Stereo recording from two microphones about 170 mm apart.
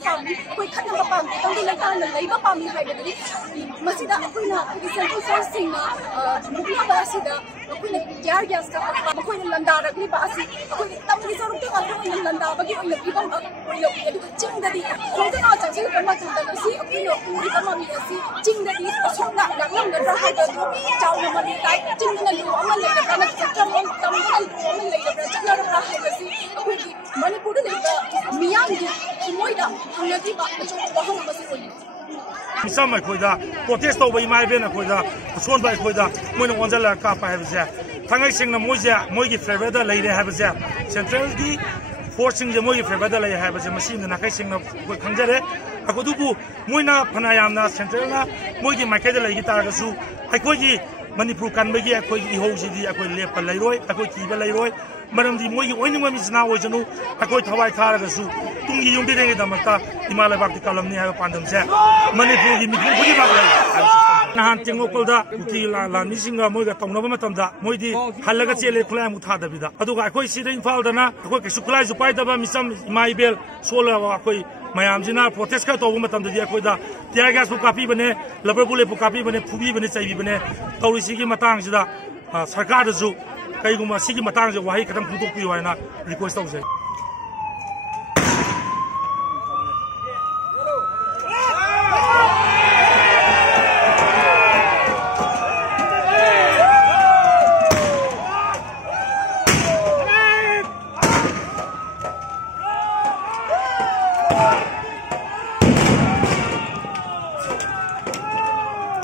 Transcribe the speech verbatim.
ꯄꯥꯝꯃꯤ ꯑꯩꯈꯣꯏ ꯈꯠꯅꯕ ꯄꯥꯝꯗꯦ ꯇꯪꯗꯨ ꯂꯩꯇꯥꯅ ꯂꯩꯕ ꯄꯥꯝꯃꯤ ꯍꯥꯏꯕꯗꯨꯗꯤ ꯃꯁꯤꯗ ꯑꯩꯈꯣꯏꯅ ꯑꯩꯈꯣꯏꯒꯤ ꯁꯦꯟꯇ꯭ꯔꯦꯜ ꯐꯣꯔꯁꯁꯤꯡꯅ ꯃꯨꯛꯅꯕ ꯑꯁꯤꯗ ꯑꯩꯈꯣꯏꯅ ꯒ꯭ꯌꯥꯔ ꯒ꯭ꯌꯥꯁ ꯀꯥꯞꯄꯛꯄ ꯃꯈꯣꯏꯅ ꯂꯟꯗꯥꯔꯛꯂꯤꯕ ꯑꯁꯤ ꯑꯩꯈꯣꯏꯒꯤ ꯇꯝꯒꯤ ꯁꯔꯨꯛꯇ ꯉꯥꯛꯇ ꯑꯣꯏꯅ ꯂꯟꯗꯥꯕꯒꯤ ꯑꯣꯏꯅ ꯐꯤꯕꯝ ꯑꯣꯏꯅ ꯎꯏ ꯑꯗꯨꯒ ꯆꯤꯡꯗꯗꯤ ꯈꯣꯡꯖꯪ ꯆꯪꯁꯤꯜꯂꯛꯄ ꯃꯇꯝꯗ ꯉꯁꯤ ꯑꯩꯈꯣꯏꯅ ꯎꯔꯤꯕ ꯃꯃꯤ ꯑꯁꯤ ꯆꯤꯡꯗꯗꯤ ꯑꯁꯣꯝꯗ ꯂꯥꯛꯂꯝꯒꯗ꯭ꯔꯥ ꯍꯥꯏꯕꯗꯨ ꯆꯥꯎꯅ ꯃꯃꯤ ꯇꯥꯏ ꯆꯤꯡꯗꯅ ꯂꯨ ꯑꯃ ꯂꯩꯔꯕ꯭ꯔꯥ ꯅꯠꯇ꯭ꯔꯒ ꯇꯝꯗꯅ ꯂꯨ ꯑꯃ ꯂꯩꯔꯕ꯭ꯔꯥ ꯆꯠꯅꯔꯕ꯭ꯔꯥ ꯍꯥꯏꯕꯁꯤ ꯑꯩꯈꯣꯏꯒꯤ ꯃꯅꯤꯄꯨꯔꯗ ꯂꯩꯕ ꯃꯤꯌꯥꯝꯒꯤ ꯊꯃꯣꯏꯗ ꯍꯪꯅꯈꯤꯕ ꯑꯆꯧꯕ ꯋꯥꯍꯪ ꯑꯃꯁꯨ ꯑꯣꯏꯔꯤ ꯃꯤꯆꯝ ꯑꯩꯈꯣꯏꯗ ꯄ꯭ꯔꯣꯇꯦꯁ ꯇꯧꯕ ꯏꯃꯥ ꯏꯕꯦꯟ ꯑꯩꯈꯣꯏꯗ ꯑꯁꯣꯟꯕ ꯑꯩꯈꯣꯏꯗ ꯃꯣꯏꯅ ꯑꯣꯟꯁꯤꯜꯂꯒ ꯀꯥꯞꯄ ꯍꯥꯏꯕꯁꯦ ꯊꯥꯡꯉꯩ ꯁꯦꯡꯅ ꯃꯣꯏꯁꯦ ꯃꯣꯏꯒꯤ ꯐꯦꯚꯔꯗ ꯂꯩꯔꯦ ꯍꯥꯏꯕꯁꯦ ꯁꯦꯟꯇ꯭ꯔꯦꯜꯒꯤ ꯐꯣꯔꯁꯁꯤꯡꯁꯦ ꯃꯣꯏꯒꯤ ꯐꯦꯚꯔꯗ ꯂꯩ ꯍꯥꯏꯕꯁꯦ ꯃꯁꯤꯅ ꯅꯥꯈꯩ ꯁꯦꯡꯅ ꯑꯩꯈꯣꯏ ꯈꯪꯖꯔꯦ ꯑꯗꯨꯕꯨ ꯃꯣꯏꯅ ꯐꯅ ꯌꯥꯝꯅ ꯁꯦꯟꯇ꯭ꯔꯦꯜꯅ ꯃꯣꯏꯒꯤ ꯃꯥꯏꯀꯩꯗ ꯂꯩꯈꯤ ꯇꯥꯔꯒꯁꯨ ꯑꯩꯈꯣꯏꯒꯤ ꯃꯅꯤꯄꯨꯔ ꯀꯟꯕꯒꯤ ꯑꯩꯈꯣꯏꯒꯤ ꯏꯍꯧꯁꯤꯗꯤ ꯑꯩꯈꯣꯏ ꯂꯦꯞꯄ ꯂꯩꯔꯣꯏ ꯑꯩꯈꯣꯏ ꯀꯤꯕ ꯂꯩꯔꯣꯏ ꯃꯔꯝꯗꯤ ꯃꯣꯏꯒꯤ ꯑꯣꯏꯅꯤꯡꯕ ꯃꯤꯆꯅꯥ ꯑꯣꯏꯖꯅꯨ ꯑꯩꯈꯣꯏ ꯊꯋꯥꯏ ꯊꯥꯔꯒꯁꯨ ꯇꯨꯡꯒꯤ ꯌꯨꯝꯕꯤꯔꯦꯡꯒꯤꯗꯃꯛꯇ ꯏꯃꯥ ꯂꯩꯕꯥꯛꯇꯤ ꯀꯜꯂꯝꯅꯤ ꯍꯥꯏꯕ ꯄꯥꯟꯗꯝꯁꯦ ꯃꯅꯤꯄꯨꯔꯒꯤ ꯃꯤꯄꯨꯝ ꯈꯨꯗꯤꯡꯃꯛ ꯂꯩ ꯅꯍꯥꯟ ꯇꯦꯡꯅꯧꯄꯜꯗ ꯀꯨꯀꯤ ꯂꯥꯟꯃꯤꯁꯤꯡꯒ ꯃꯣꯏꯒ ꯇꯧꯅꯕ ꯃꯇꯝꯗ ꯃꯣꯏꯗꯤ ꯍꯜꯂꯒ ꯆꯦꯜꯂꯦ ꯈꯨꯠꯂꯥꯏꯃꯨꯛ ꯊꯥꯗꯕꯤꯗ ꯑꯗꯨꯒ ꯑꯩꯈꯣꯏ ꯁꯤꯗ ꯏꯝꯐꯥꯜꯗꯅ ꯑꯩꯈꯣꯏ ꯀꯩꯁꯨ ꯈꯨꯠꯂꯥꯏꯁꯨ ꯄꯥꯏꯗꯕ ꯃꯤꯆꯝ ꯏꯃꯥ ꯏꯕꯦꯜ ꯁꯣꯜꯂꯕ ꯑꯩꯈꯣꯏ ꯃꯌꯥꯝꯁꯤꯅ ꯄ꯭ꯔꯣꯇꯦꯁ ꯈꯔ ꯇꯧꯕ ꯃꯇꯝꯗꯗꯤ ꯑꯩꯈꯣꯏꯗ ꯇꯤꯌꯥꯔ ꯒ꯭ꯌꯥꯁꯄꯨ ꯀꯥꯞꯄꯤꯕꯅꯦ ꯂꯕꯔ ꯕꯨꯂꯦꯠꯄꯨ ꯀꯥꯞꯄꯤꯕꯅꯦ ꯐꯨꯕꯤꯕꯅꯦ ꯆꯩꯕꯤꯕꯅꯦ ꯇꯧꯔꯤꯁꯤꯒꯤ ꯃꯇꯥꯡꯁꯤꯗ ꯁꯔꯀꯥꯔꯗꯁꯨ ꯀꯩꯒꯨꯝꯕ ꯁꯤꯒꯤ ꯃꯇꯥꯡꯁꯦ ꯋꯥꯍꯩ ꯈꯤꯇꯪ ꯐꯣꯡꯗꯣꯛꯄꯤꯌꯨ ꯍꯥꯏꯅ ꯔꯤꯀ꯭ꯋꯦꯁ ꯇꯧꯖꯩ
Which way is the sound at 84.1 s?
5° right (ahead or behind).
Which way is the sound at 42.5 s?
10° right (ahead or behind).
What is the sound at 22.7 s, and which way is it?
Chatter, 20° left (ahead or behind).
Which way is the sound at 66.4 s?
10° right (ahead or behind).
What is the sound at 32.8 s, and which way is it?
A man's voice, 10° right (ahead or behind).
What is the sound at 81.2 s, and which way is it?
A man's voice, 5° right (ahead or behind).